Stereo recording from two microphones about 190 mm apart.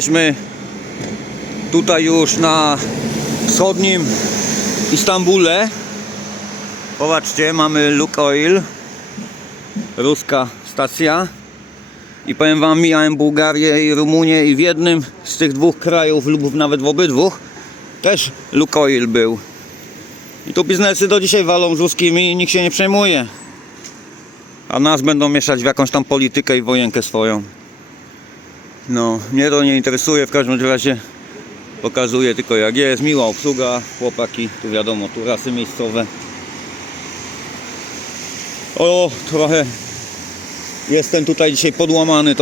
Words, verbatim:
Jesteśmy tutaj już na wschodnim Istambule. Popatrzcie, mamy Lukoil, ruska stacja. I powiem wam, mijałem Bułgarię i Rumunię i w jednym z tych dwóch krajów lub nawet w obydwu też Lukoil był. I tu biznesy do dzisiaj walą z ruskimi i nikt się nie przejmuje. A nas będą mieszać w jakąś tam politykę i wojenkę swoją. No, mnie to nie interesuje, w każdym razie pokazuję tylko jak jest. Miła obsługa, chłopaki, tu wiadomo, tu rasy miejscowe. O, trochę jestem tutaj dzisiaj podłamany.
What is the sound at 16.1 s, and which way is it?
A man's voice, 45° left (ahead or behind).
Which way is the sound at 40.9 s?
45° left (ahead or behind).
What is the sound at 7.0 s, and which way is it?
Speech, 15° left (ahead or behind).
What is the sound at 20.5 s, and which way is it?
Speech, 30° left (ahead or behind).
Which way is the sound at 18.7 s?
10° left (ahead or behind).